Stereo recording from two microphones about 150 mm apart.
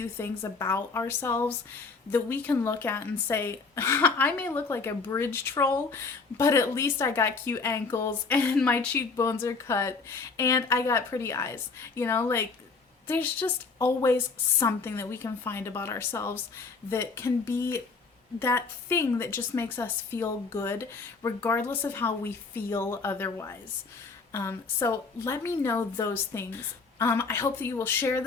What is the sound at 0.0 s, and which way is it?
Speech, 15° left (ahead or behind).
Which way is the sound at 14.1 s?
15° left (ahead or behind).